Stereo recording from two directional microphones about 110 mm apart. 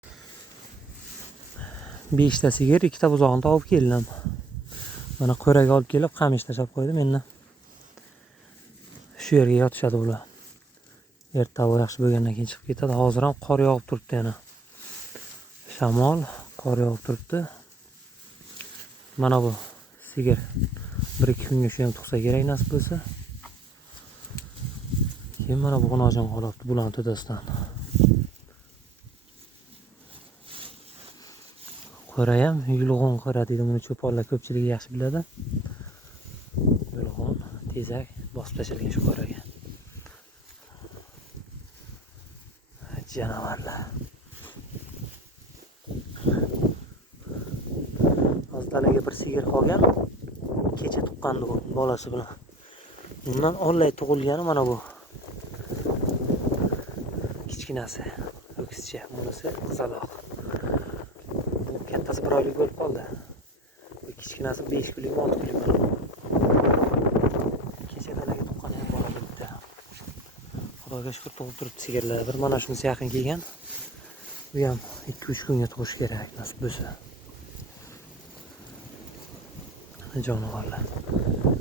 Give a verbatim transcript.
besh ta sigir, ikkita buzog'ini topib keldim. Mana qo'raga olib kelib qamish tashlab qo'ydim. Endi shu yerga yotishadi ular. Ertaga yaxshi bo'lgandan keyin chiqib ketadi. Hozir ham qor yog'ib turibdi yana. Shamol, qor yog'ib turibdi. Mana bu sigir bir ikki kunga shu ham tug'sa kerak nasib bo'lsa. Keyin mana bu xunojon qolyapti bularning to'dasidan. Qo'ra ham yulg'on qo'ra deydi. Buni cho'ponlar ko'pchiligi yaxshi biladi. Yulg'on, tezak bosib tashlangan shu qo'raga. Janavarlar. Hozirlarga bir sigir qolgan. Kecha tuqqandi bu bolasi bilan. Bundan ollay tug'ilgani mana bu. Kichkinasi, o'kischa, bunisi qizaloq. Bu kattasi bir oylik bo'lib qoldi. Bu kichkinasi besh kunlik, olti kunlik mana bu. Kechalarga tuqqan ham bola bitta. Xudoga shukr tug'ib turibdi sigirlar. Bir mana shunisi yaqin kelgan. Bu ham ikki uch kunga tug'ish kerak nasib bo'lsa. Jonivorlar.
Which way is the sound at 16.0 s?
20° left (ahead or behind).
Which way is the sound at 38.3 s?
5° left (ahead or behind).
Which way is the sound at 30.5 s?
55° right (ahead or behind).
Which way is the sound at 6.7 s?
35° left (ahead or behind).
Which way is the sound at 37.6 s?
20° left (ahead or behind).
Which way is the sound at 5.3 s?
20° left (ahead or behind).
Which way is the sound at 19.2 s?
10° left (ahead or behind).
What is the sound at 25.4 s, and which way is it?
Speech, 25° left (ahead or behind).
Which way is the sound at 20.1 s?
20° left (ahead or behind).